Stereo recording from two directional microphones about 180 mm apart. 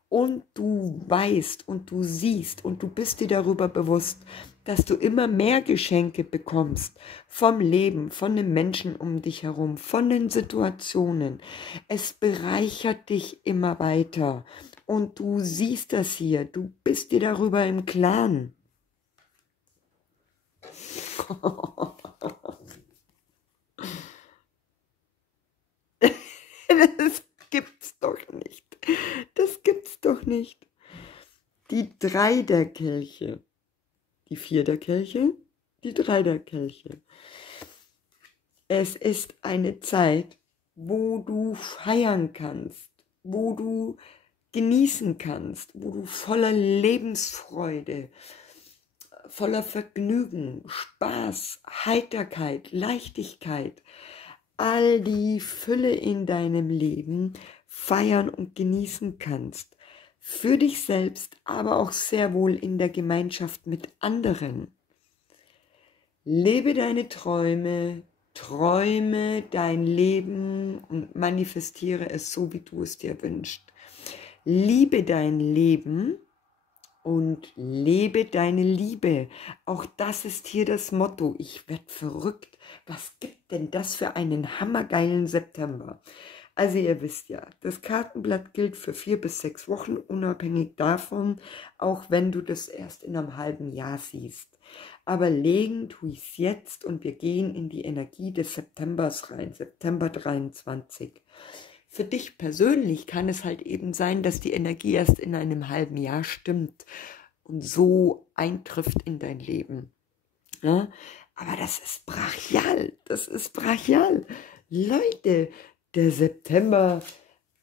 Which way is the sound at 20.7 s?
40° left (ahead or behind).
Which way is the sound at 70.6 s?
30° left (ahead or behind).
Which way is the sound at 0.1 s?
25° left (ahead or behind).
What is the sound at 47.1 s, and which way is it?
Speech, 40° left (ahead or behind).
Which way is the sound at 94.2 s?
30° left (ahead or behind).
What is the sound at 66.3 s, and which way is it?
Speech, 30° left (ahead or behind).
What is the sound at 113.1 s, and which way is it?
Speech, 30° left (ahead or behind).